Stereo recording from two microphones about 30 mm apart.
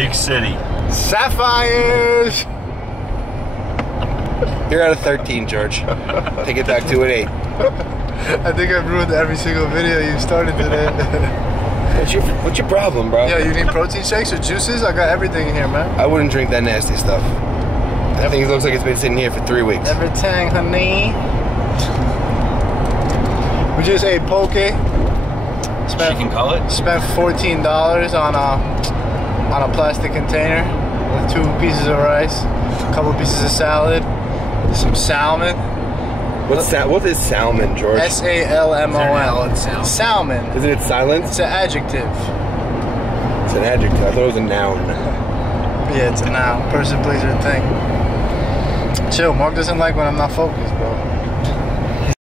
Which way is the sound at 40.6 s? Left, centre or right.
Right.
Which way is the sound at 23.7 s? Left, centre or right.
Left.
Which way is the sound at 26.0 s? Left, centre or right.
Right.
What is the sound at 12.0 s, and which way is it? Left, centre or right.
Speech, right.